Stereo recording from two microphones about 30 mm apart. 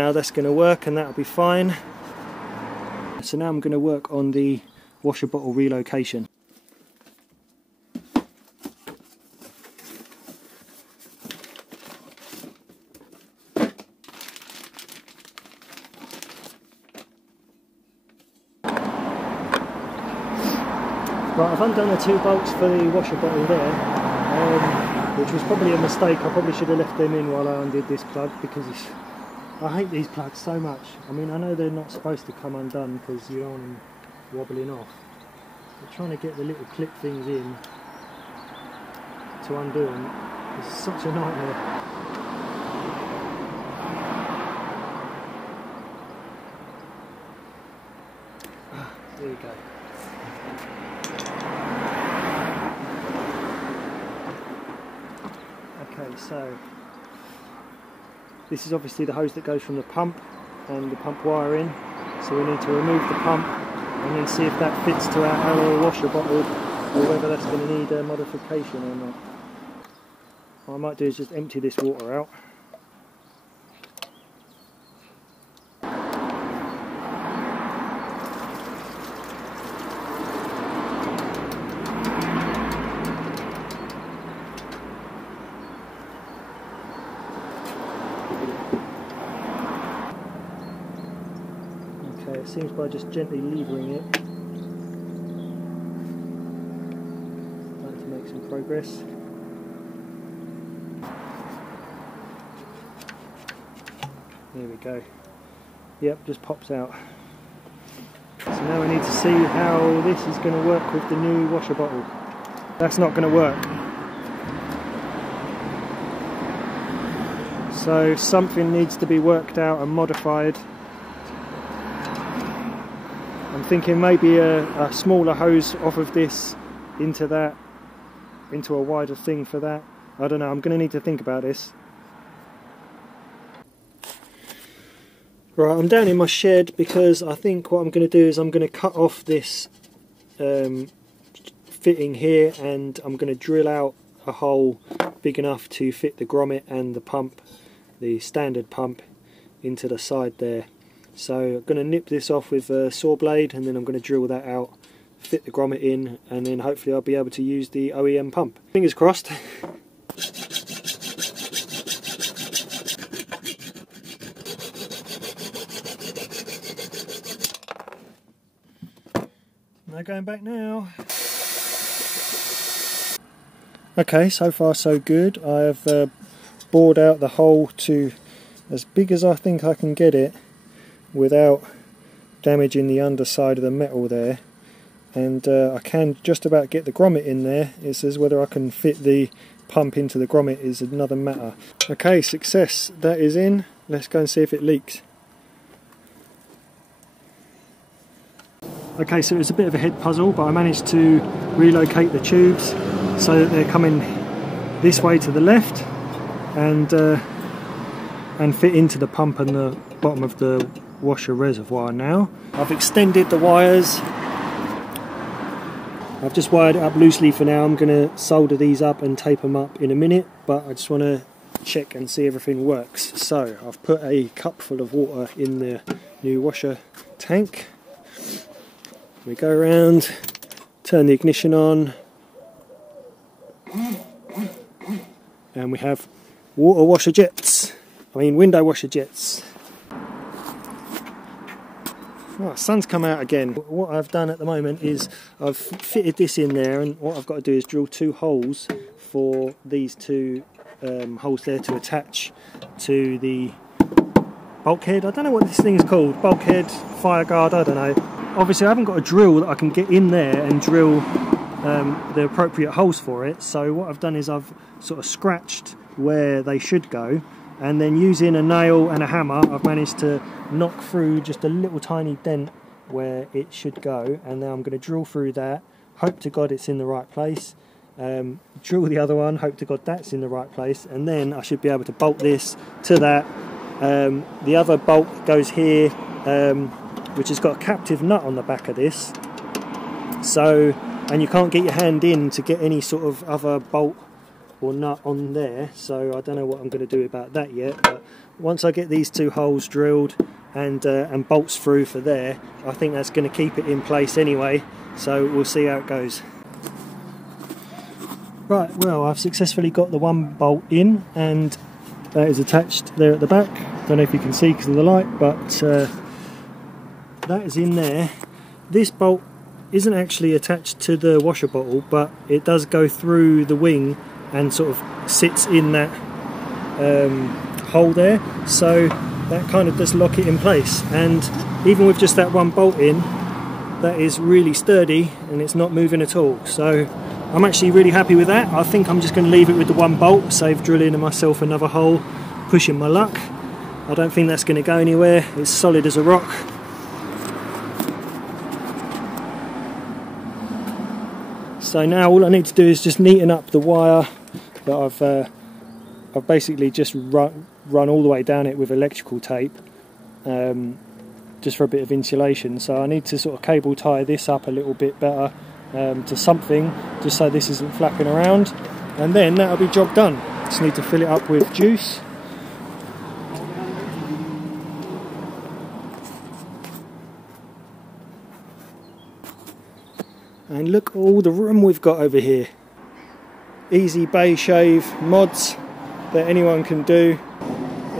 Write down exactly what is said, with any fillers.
Now that's going to work and that'll be fine. So now I'm going to work on the washer bottle relocation. Right, I've undone the two bolts for the washer bottle there, um, which was probably a mistake. I probably should have left them in while I undid this plug, because it's, I hate these plugs so much. I mean, I know they're not supposed to come undone because you don't want them wobbling off, but trying to get the little clip things in to undo them is such a nightmare. There you go. Okay, so this is obviously the hose that goes from the pump and the pump wire in, so we need to remove the pump and then see if that fits to our alloy washer bottle, or whether that's going to need a modification or not. What I might do is just empty this water out. It seems by just gently levering it, starting to make some progress. There we go. Yep, just pops out. So now we need to see how this is going to work with the new washer bottle. That's not going to work. So something needs to be worked out and modified. I'm thinking maybe a, a smaller hose off of this into that, into a wider thing for that. I don't know, I'm going to need to think about this. Right, I'm down in my shed because I think what I'm going to do is I'm going to cut off this um, fitting here, and I'm going to drill out a hole big enough to fit the grommet and the pump, the standard pump, into the side there. So I'm going to nip this off with a saw blade, and then I'm going to drill that out, fit the grommet in, and then hopefully I'll be able to use the O E M pump. Fingers crossed. No going back now. Okay, so far so good. I have uh, bored out the hole to as big as I think I can get it, without damaging the underside of the metal there, and uh, I can just about get the grommet in there. It says whether I can fit the pump into the grommet is another matter. Okay, success, that is in. Let's go and see if it leaks. Okay, so it's a bit of a head puzzle, but I managed to relocate the tubes so that they're coming this way to the left and uh, and fit into the pump and the bottom of the washer reservoir now. I've extended the wires. I've just wired it up loosely for now. I'm going to solder these up and tape them up in a minute, but I just want to check and see everything works. So I've put a cup full of water in the new washer tank. We go around, turn the ignition on, and we have water washer jets, I mean window washer jets. Oh, sun's come out again. What I've done at the moment is I've fitted this in there, and what I've got to do is drill two holes for these two um, holes there to attach to the bulkhead. I don't know what this thing is called, bulkhead, fire guard, I don't know. Obviously I haven't got a drill that I can get in there and drill um, the appropriate holes for it, so what I've done is I've sort of scratched where they should go, and then using a nail and a hammer I've managed to knock through just a little tiny dent where it should go, and now I'm going to drill through that, hope to God it's in the right place, um, drill the other one, hope to God that's in the right place, and then I should be able to bolt this to that. Um, the other bolt goes here, um, which has got a captive nut on the back of this, so, and you can't get your hand in to get any sort of other bolt or nut on there, so I don't know what I'm going to do about that yet, but once I get these two holes drilled and uh, and bolts through for there, I think that's going to keep it in place anyway, so we'll see how it goes. Right, well, I've successfully got the one bolt in, and that is attached there at the back. Don't know if you can see because of the light, but uh, that is in there. This bolt isn't actually attached to the washer bottle, but it does go through the wing and sort of sits in that um, hole there, so that kind of does lock it in place, and even with just that one bolt in, that is really sturdy and it's not moving at all, so I'm actually really happy with that. I think I'm just going to leave it with the one bolt, save drilling myself another hole, pushing my luck. I don't think that's going to go anywhere, it's solid as a rock. So now all I need to do is just neaten up the wire that I've uh, I've basically just run, run all the way down it with electrical tape, um, just for a bit of insulation. So I need to sort of cable tie this up a little bit better um, to something, just so this isn't flapping around, and then that'll be job done. Just need to fill it up with juice. And look at all the room we've got over here. Easy bay shave mods that anyone can do.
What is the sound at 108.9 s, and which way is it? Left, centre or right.
Speech, left.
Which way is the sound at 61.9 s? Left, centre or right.
Centre.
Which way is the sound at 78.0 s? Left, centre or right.
Centre.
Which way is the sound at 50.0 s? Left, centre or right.
Centre.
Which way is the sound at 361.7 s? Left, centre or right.
Centre.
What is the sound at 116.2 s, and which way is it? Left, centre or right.
Vehicle, right.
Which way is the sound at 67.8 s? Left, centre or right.
Centre.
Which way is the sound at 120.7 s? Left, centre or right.
Centre.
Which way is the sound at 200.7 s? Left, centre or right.
Left.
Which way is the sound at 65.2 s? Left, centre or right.
Right.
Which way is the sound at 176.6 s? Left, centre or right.
Centre.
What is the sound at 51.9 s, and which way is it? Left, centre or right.
Vehicle, right.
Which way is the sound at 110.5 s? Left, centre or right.
Centre.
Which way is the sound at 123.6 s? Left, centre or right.
Left.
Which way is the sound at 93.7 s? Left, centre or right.
Centre.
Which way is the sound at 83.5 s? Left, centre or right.
Centre.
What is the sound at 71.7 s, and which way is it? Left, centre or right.
Speech, centre.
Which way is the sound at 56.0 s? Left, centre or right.
Centre.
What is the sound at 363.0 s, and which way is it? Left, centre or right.
Speech, left.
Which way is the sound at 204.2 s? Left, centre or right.
Centre.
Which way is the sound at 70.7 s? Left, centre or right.
Left.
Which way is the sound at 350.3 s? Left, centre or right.
Left.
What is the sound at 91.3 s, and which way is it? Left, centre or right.
Vehicle, centre.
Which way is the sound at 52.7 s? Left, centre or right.
Centre.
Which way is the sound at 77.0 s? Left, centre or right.
Right.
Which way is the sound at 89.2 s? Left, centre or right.
Right.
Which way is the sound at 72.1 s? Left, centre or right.
Left.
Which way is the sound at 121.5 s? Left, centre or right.
Right.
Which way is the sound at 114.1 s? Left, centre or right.
Centre.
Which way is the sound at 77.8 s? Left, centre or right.
Right.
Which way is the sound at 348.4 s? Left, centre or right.
Centre.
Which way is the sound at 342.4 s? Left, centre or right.
Centre.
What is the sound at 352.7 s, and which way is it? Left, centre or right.
Speech, centre.